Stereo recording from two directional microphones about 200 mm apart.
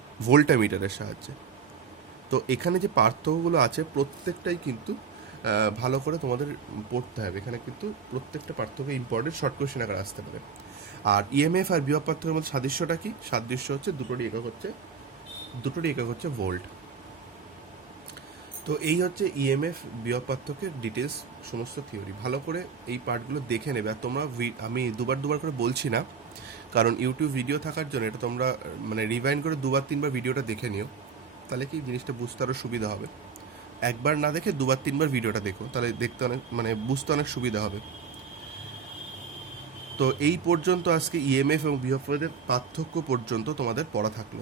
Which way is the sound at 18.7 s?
55° right (ahead or behind).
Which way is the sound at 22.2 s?
55° right (ahead or behind).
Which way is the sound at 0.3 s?
55° right (ahead or behind).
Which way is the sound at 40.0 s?
60° right (ahead or behind).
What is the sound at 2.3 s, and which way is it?
Speech, 55° right (ahead or behind).